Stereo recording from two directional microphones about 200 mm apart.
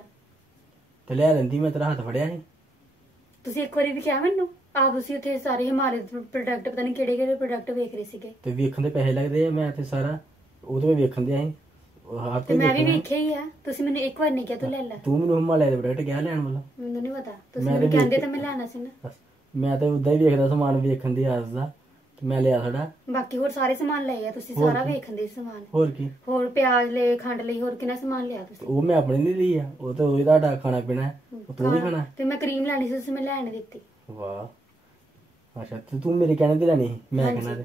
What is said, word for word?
ਤੇ ਲੈ ਲੈਂਦੀ ਮੈਂ ਤੇਰਾ ਹੱਥ ਫੜਿਆ ਸੀ। ਤੁਸੀਂ ਇੱਕ ਵਾਰੀ ਵੀ ਕਿਹਾ ਮੈਨੂੰ ਆਪ ਤੁਸੀਂ ਉੱਥੇ ਸਾਰੇ ਹਿਮਾਲਯ ਪ੍ਰੋਡਕਟ ਪਤਾ ਨਹੀਂ ਕਿਹੜੇ ਕਿਹੜੇ ਪ੍ਰੋਡਕਟ ਵੇਖ ਰਹੇ ਸੀਗੇ ਤੇ ਵੇਖਣ ਦੇ ਪੈਸੇ ਲੱਗਦੇ ਆ। ਮੈਂ ਤੇ ਸਾਰਾ ਉਦੋਂ ਵੇਖਣ ਦਿਆ ਸੀ ਤੇ ਮੈਂ ਵੀ ਵੇਖਿਆ ਹੀ ਆ। ਤੁਸੀਂ ਮੈਨੂੰ ਇੱਕ ਵਾਰ ਨਹੀਂ ਕਿਹਾ ਤੂੰ ਲੈ ਲੈ। ਤੂੰ ਮੈਨੂੰ ਹਿਮਾਲਯ ਦੇ ਪ੍ਰੋਡਕਟ ਕਿਹਾ ਲੈਣ ਵਾਲਾ? ਮੈਨੂੰ ਨਹੀਂ ਪਤਾ, ਤੁਸੀਂ ਮੈਨੂੰ ਕਹਿੰਦੇ ਤਾਂ ਮੈਂ ਲੈਣਾ ਸੀ ਨਾ। ਮੈਂ ਤਾਂ ਉਦਾਂ ਹੀ ਵੇਖਦਾ ਸਮਾਨ ਵੇਖਣ ਦੀ ਆਸ ਦਾ ਮੈਂ ਲਿਆ ਸਾਡਾ। ਬਾਕੀ ਹੋਰ ਸਾਰੇ ਸਮਾਨ ਲਏ ਆ ਤੁਸੀਂ? ਸਾਰਾ ਵੇਖਦੇ ਸਮਾਨ। ਹੋਰ ਕੀ? ਹੋਰ ਪਿਆਜ਼ ਲੈ, ਖੰਡ ਲਈ, ਹੋਰ ਕਿੰਨਾ ਸਮਾਨ ਲਿਆ ਤੁਸੀਂ? ਉਹ ਮੈਂ ਆਪਣੇ ਲਈ ਲਈ ਆ, ਉਹ ਤਾਂ ਉਹੀ ਤੁਹਾਡਾ ਖਾਣਾ ਪੀਣਾ ਹੈ, ਤੂੰ ਨਹੀਂ ਖਾਣਾ। ਤੇ ਮੈਂ ਕਰੀਮ ਲੈਣੀ ਸੀ, ਤੁਸੀਂ ਮੈਂ ਲੈਣ ਦਿੱਤੀ। ਵਾਹ, ਅੱਛਾ ਤੇ ਤੂੰ ਮੇਰੇ ਕਹਿਣੇ ਤੇ ਲੈਣੀ ਸੀ, ਮੈਂ ਕਹਿਣਾ ਤੇ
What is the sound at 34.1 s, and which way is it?
Speech, 15° right (ahead or behind).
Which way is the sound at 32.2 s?
15° left (ahead or behind).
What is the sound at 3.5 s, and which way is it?
A woman's voice, 10° left (ahead or behind).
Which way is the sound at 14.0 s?
10° left (ahead or behind).